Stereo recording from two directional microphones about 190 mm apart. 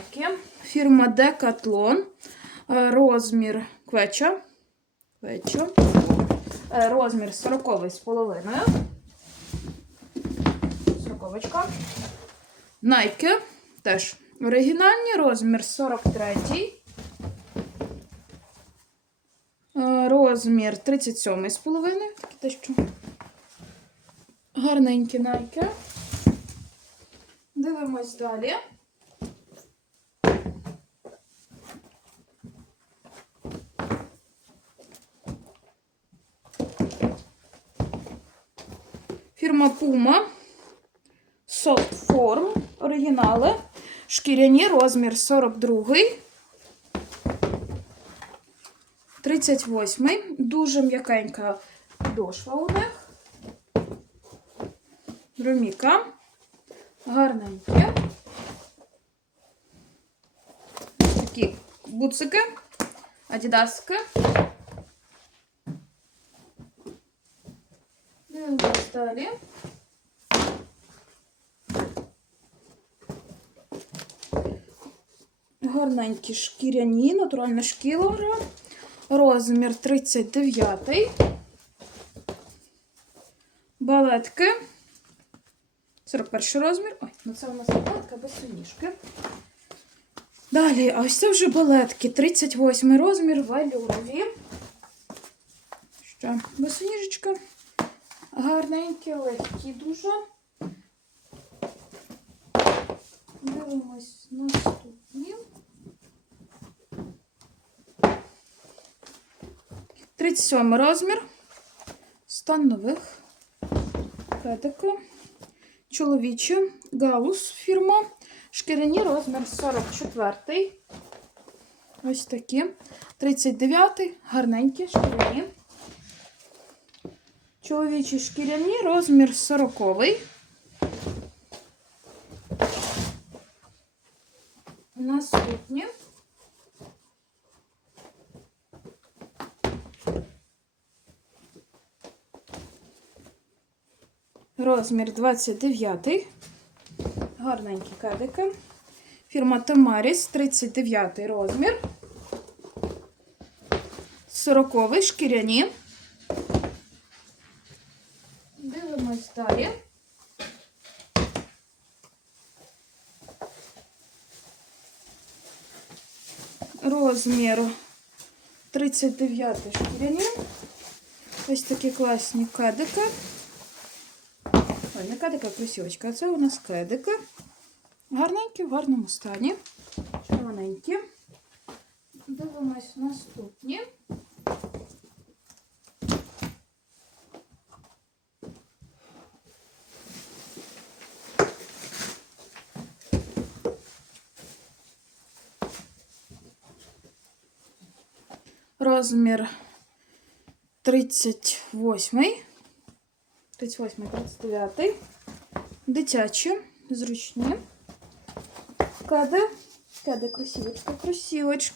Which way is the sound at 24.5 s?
40° right (ahead or behind).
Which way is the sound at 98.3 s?
45° right (ahead or behind).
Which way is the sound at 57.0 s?
50° right (ahead or behind).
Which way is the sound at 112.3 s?
40° right (ahead or behind).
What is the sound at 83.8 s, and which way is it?
Speech, 45° right (ahead or behind).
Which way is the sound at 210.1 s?
20° right (ahead or behind).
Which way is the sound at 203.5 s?
50° right (ahead or behind).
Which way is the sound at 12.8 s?
50° right (ahead or behind).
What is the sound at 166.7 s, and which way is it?
A woman's voice, 35° right (ahead or behind).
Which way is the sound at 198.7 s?
45° right (ahead or behind).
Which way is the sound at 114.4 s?
40° right (ahead or behind).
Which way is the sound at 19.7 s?
45° right (ahead or behind).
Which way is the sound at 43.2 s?
35° right (ahead or behind).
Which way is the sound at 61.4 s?
45° right (ahead or behind).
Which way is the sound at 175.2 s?
45° right (ahead or behind).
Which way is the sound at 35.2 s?
25° right (ahead or behind).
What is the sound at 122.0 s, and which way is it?
Speech, 45° right (ahead or behind).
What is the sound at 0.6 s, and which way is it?
Speech, 50° right (ahead or behind).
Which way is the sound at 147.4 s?
40° right (ahead or behind).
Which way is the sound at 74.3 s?
10° right (ahead or behind).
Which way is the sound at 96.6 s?
45° right (ahead or behind).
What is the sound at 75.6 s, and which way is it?
Speech, 40° right (ahead or behind).